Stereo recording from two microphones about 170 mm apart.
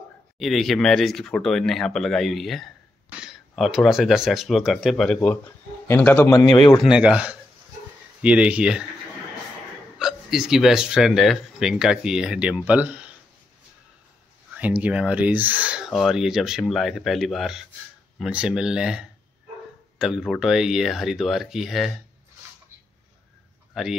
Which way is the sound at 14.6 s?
10° right (ahead or behind).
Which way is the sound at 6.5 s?
25° left (ahead or behind).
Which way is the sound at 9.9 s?
5° right (ahead or behind).